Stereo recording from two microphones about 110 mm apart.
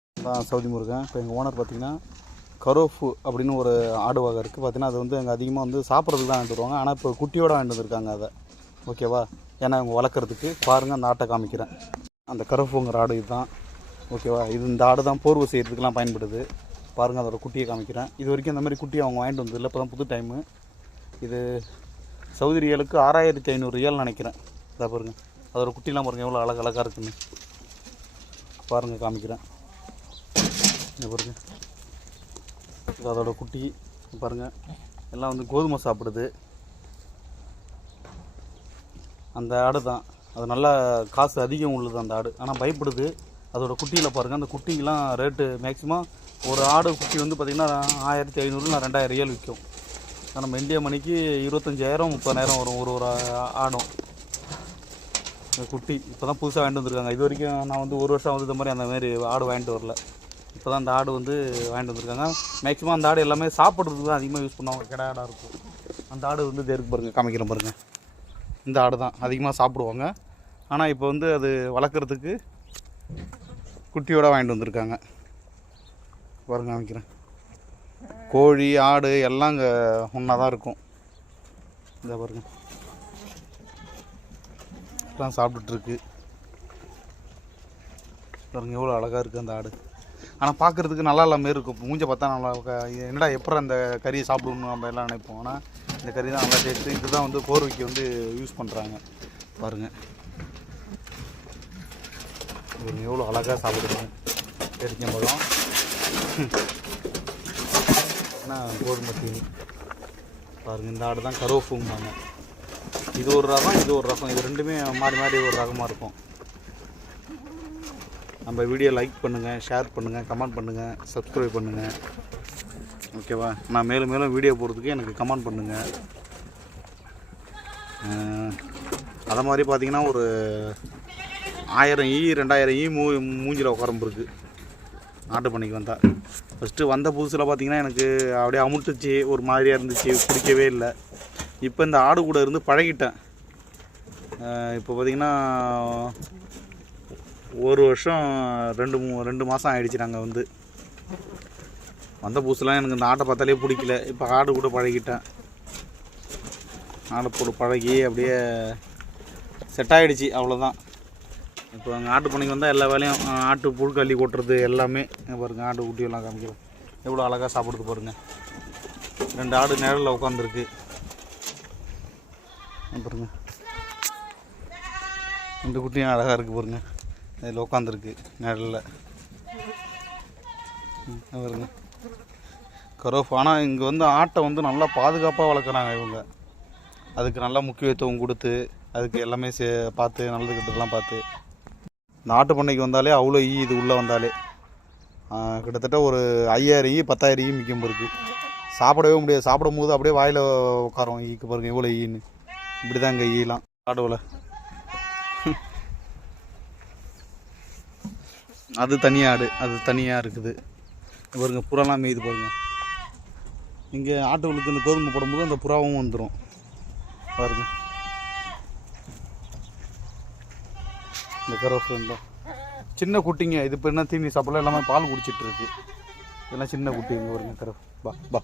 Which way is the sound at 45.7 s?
20° left (ahead or behind).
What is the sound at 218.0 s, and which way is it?
Goat, centre (ahead or behind).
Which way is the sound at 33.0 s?
30° left (ahead or behind).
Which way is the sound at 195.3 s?
25° left (ahead or behind).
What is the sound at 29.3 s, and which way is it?
Speech, 40° left (ahead or behind).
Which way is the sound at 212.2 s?
5° left (ahead or behind).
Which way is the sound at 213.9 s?
55° right (ahead or behind).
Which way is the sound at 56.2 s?
20° left (ahead or behind).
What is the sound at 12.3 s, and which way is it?
Speech, 30° left (ahead or behind).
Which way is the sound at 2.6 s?
30° left (ahead or behind).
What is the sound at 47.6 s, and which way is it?
Speech, 10° left (ahead or behind).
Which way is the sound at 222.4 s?
55° right (ahead or behind).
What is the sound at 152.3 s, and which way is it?
A man's voice, centre (ahead or behind).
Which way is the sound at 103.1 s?
20° right (ahead or behind).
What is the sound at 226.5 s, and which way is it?
Speech, 15° left (ahead or behind).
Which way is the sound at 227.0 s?
30° left (ahead or behind).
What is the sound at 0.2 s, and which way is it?
Speech, 30° left (ahead or behind).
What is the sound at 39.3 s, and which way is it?
Speech, 20° left (ahead or behind).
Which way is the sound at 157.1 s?
Centre (ahead or behind).